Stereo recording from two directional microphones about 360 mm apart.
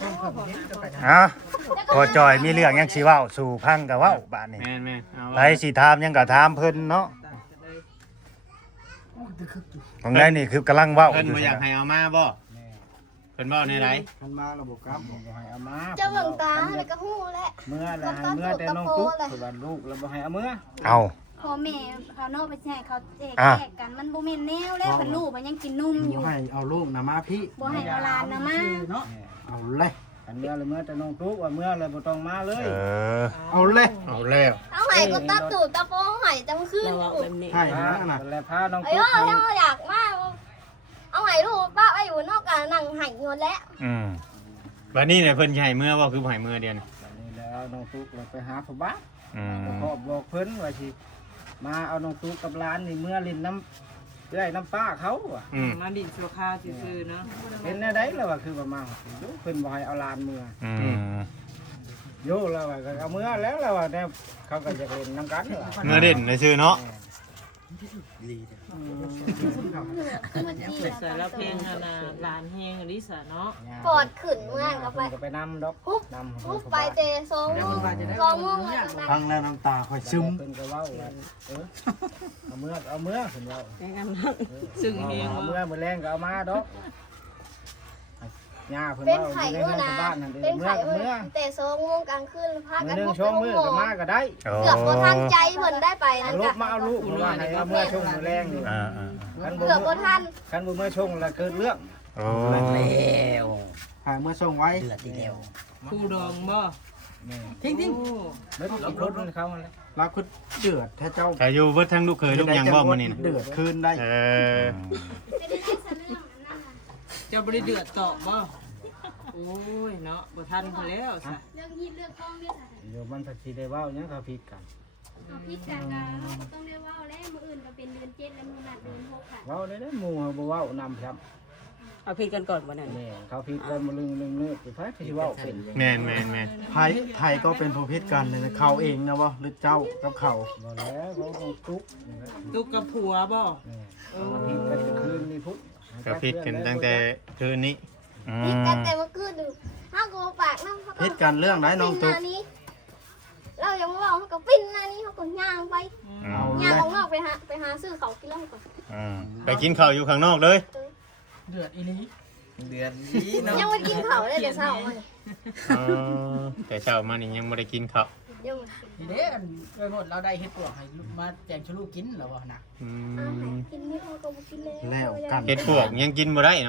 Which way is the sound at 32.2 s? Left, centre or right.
Centre.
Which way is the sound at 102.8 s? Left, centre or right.
Right.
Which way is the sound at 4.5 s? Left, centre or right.
Right.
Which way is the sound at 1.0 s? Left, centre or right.
Centre.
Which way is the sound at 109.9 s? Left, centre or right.
Left.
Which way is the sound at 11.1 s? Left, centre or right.
Right.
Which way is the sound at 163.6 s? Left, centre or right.
Centre.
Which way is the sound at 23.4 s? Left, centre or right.
Centre.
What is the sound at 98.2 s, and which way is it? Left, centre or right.
Speech, centre.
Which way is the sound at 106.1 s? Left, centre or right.
Left.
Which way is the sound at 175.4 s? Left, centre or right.
Centre.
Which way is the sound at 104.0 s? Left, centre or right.
Left.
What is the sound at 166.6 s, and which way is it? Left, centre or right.
Speech, centre.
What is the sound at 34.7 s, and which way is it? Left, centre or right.
A child's voice, centre.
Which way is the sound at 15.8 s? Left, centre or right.
Centre.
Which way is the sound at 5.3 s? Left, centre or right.
Centre.